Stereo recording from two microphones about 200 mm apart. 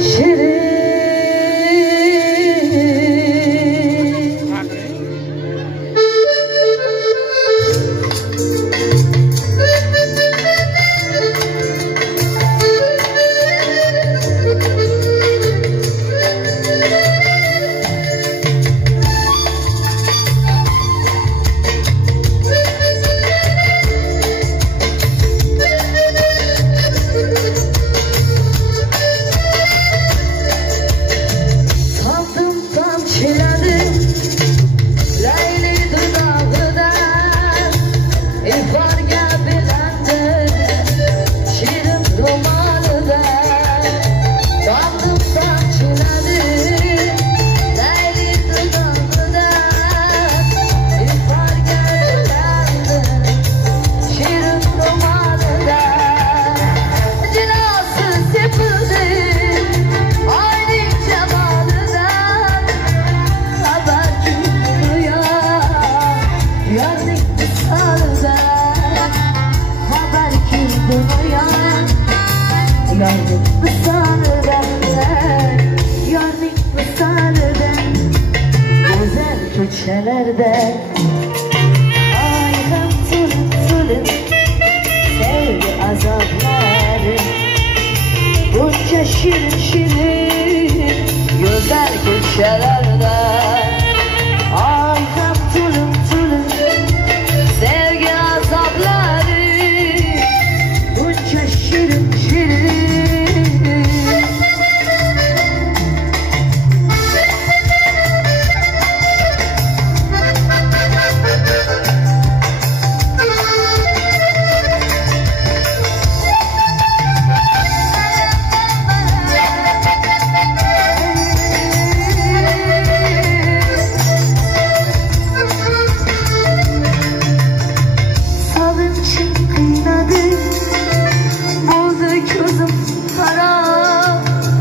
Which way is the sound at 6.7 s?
50° left (ahead or behind).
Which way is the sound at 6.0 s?
25° left (ahead or behind).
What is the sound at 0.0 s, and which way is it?
Music, 50° left (ahead or behind).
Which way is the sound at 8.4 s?
50° left (ahead or behind).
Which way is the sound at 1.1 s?
50° left (ahead or behind).